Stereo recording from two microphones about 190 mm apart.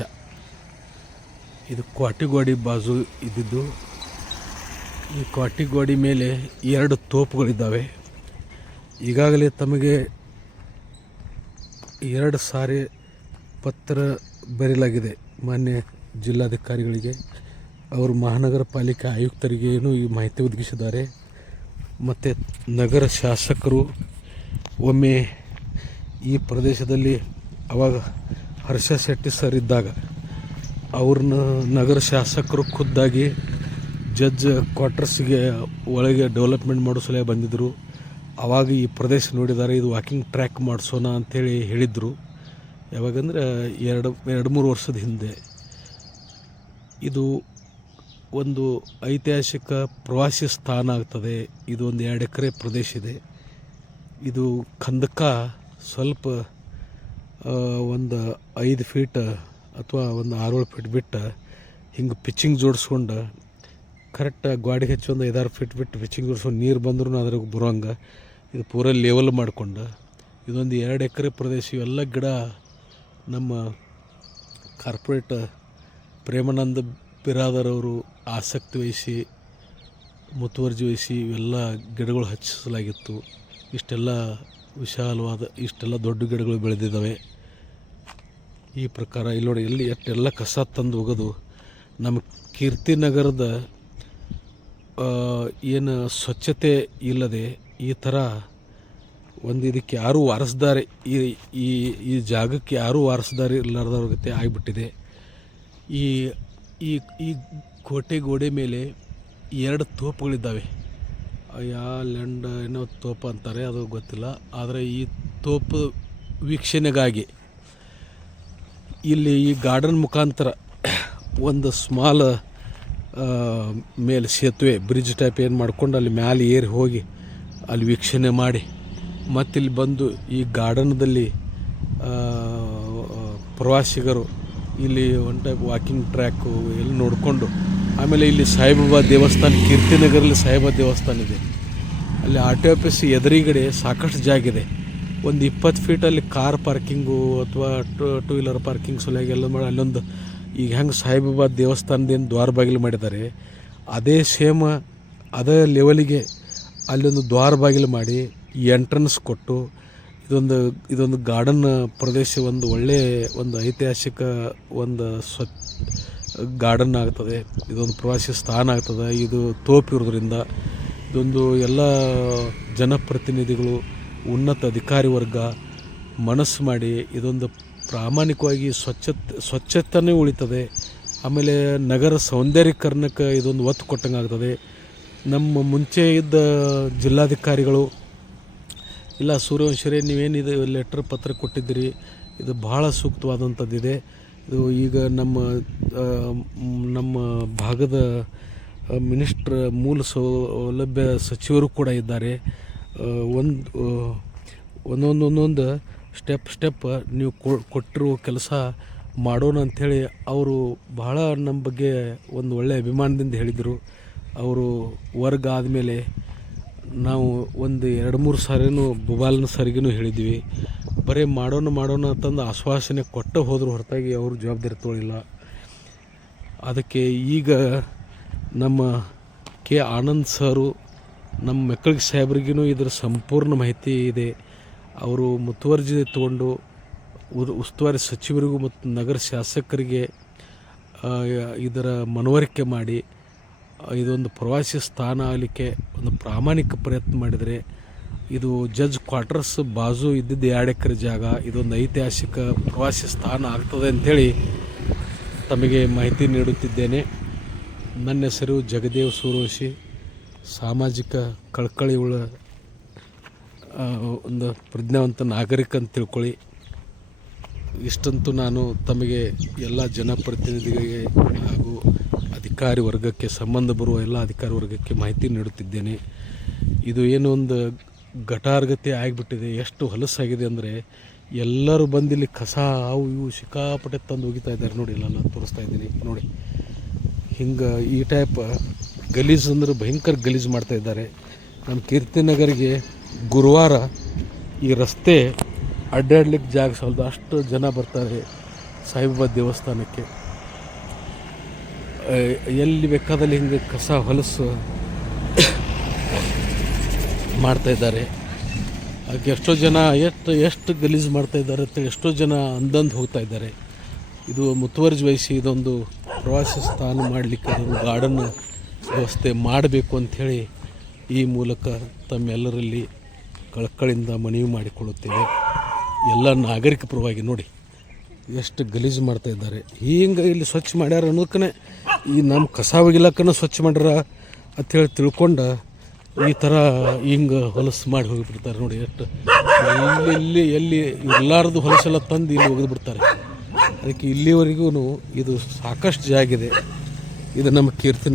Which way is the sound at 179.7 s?
5° left (ahead or behind).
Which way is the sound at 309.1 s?
Centre (ahead or behind).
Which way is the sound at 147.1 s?
15° left (ahead or behind).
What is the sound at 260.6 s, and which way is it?
Speech, 20° left (ahead or behind).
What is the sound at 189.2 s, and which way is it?
A man's voice, centre (ahead or behind).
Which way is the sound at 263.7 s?
10° left (ahead or behind).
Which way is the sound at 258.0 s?
Centre (ahead or behind).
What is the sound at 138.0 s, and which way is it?
A man's voice, 5° left (ahead or behind).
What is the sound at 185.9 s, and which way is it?
Speech, 10° left (ahead or behind).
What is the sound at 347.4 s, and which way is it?
Speech, 20° left (ahead or behind).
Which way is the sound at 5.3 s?
5° right (ahead or behind).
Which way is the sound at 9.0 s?
Centre (ahead or behind).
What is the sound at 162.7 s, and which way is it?
Speech, 5° left (ahead or behind).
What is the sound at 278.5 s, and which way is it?
A man's voice, 5° left (ahead or behind).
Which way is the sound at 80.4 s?
5° left (ahead or behind).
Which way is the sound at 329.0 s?
25° left (ahead or behind).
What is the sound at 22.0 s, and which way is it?
Speech, 10° right (ahead or behind).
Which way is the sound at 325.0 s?
40° left (ahead or behind).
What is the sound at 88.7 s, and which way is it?
Speech, centre (ahead or behind).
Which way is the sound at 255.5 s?
Centre (ahead or behind).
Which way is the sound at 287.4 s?
10° left (ahead or behind).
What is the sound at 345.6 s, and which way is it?
A man's voice, 5° left (ahead or behind).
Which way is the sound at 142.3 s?
15° left (ahead or behind).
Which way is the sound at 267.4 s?
10° left (ahead or behind).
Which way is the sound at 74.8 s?
15° left (ahead or behind).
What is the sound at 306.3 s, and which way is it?
Vehicle, 50° left (ahead or behind).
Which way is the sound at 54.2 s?
10° left (ahead or behind).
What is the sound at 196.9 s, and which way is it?
A man's voice, centre (ahead or behind).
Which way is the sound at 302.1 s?
Centre (ahead or behind).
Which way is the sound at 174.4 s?
Centre (ahead or behind).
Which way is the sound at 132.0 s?
10° left (ahead or behind).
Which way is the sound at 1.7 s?
Centre (ahead or behind).